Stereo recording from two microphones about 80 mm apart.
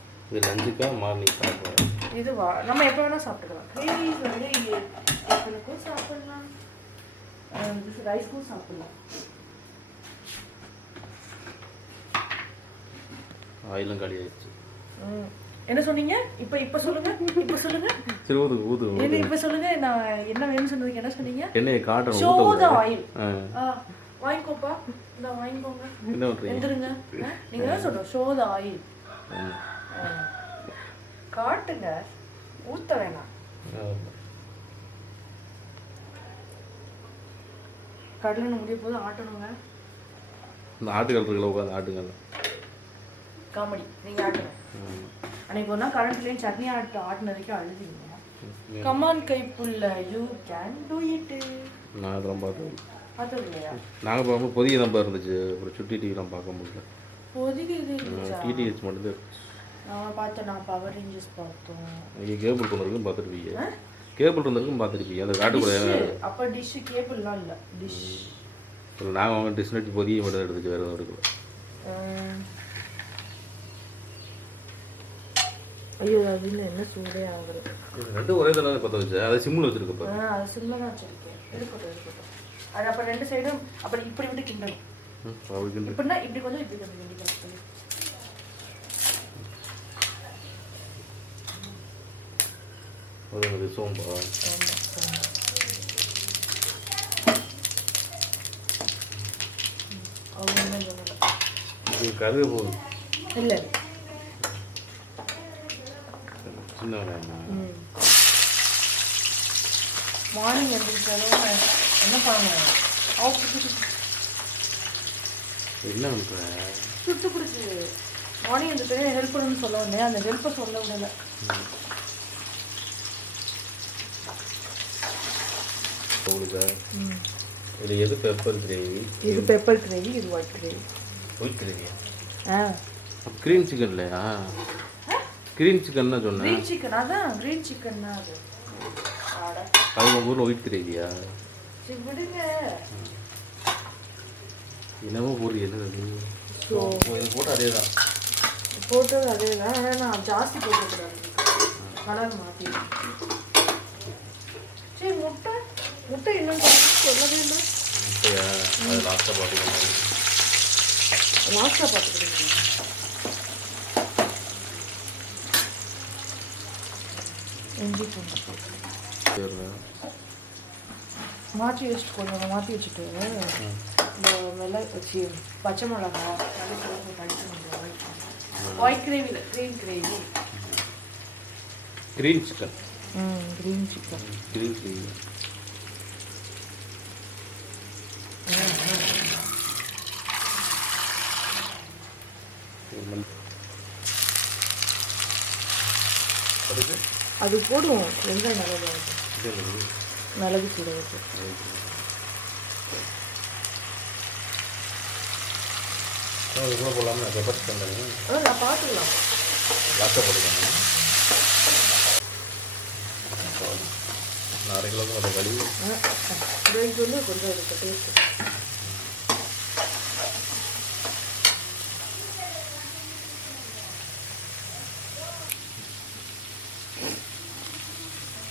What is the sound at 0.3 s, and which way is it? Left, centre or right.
Speech, left.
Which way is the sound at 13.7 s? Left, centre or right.
Centre.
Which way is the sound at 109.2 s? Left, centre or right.
Left.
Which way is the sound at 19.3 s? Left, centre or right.
Centre.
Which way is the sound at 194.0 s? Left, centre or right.
Centre.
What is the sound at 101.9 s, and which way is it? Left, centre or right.
Dishes, left.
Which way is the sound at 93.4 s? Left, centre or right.
Left.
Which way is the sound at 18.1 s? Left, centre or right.
Left.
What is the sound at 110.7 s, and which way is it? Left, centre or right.
Stir, left.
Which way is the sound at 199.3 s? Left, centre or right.
Left.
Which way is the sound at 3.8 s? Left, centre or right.
Left.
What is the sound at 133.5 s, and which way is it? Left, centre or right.
Speech, centre.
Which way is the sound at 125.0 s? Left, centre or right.
Centre.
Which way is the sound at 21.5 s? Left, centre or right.
Left.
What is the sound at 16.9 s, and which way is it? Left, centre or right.
Speech, right.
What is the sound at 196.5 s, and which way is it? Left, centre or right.
Frying, centre.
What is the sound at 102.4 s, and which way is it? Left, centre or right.
Speech, centre.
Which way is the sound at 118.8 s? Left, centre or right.
Left.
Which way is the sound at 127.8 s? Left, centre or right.
Left.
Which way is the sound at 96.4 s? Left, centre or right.
Centre.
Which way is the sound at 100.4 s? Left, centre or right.
Centre.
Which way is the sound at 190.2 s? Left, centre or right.
Centre.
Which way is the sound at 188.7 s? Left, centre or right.
Left.